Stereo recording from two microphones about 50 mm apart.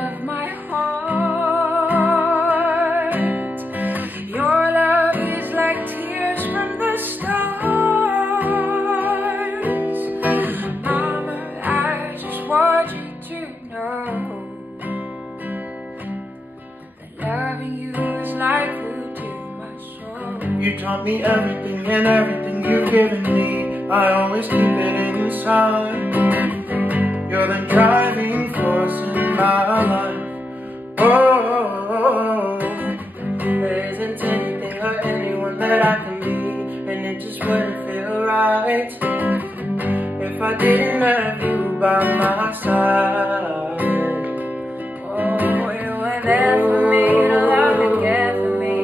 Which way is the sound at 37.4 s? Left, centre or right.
Right.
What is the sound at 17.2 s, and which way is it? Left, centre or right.
Music, right.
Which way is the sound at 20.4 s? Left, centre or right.
Right.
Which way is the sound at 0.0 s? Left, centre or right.
Right.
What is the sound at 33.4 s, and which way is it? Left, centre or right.
Music, right.